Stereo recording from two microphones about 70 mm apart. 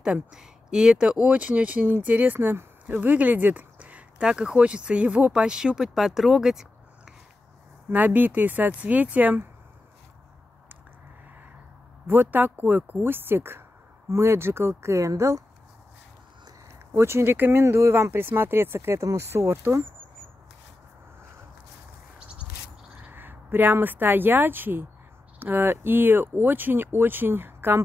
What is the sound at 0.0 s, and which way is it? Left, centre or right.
Speech, centre.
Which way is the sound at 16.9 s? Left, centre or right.
Right.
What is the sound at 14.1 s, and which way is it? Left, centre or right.
Speech, right.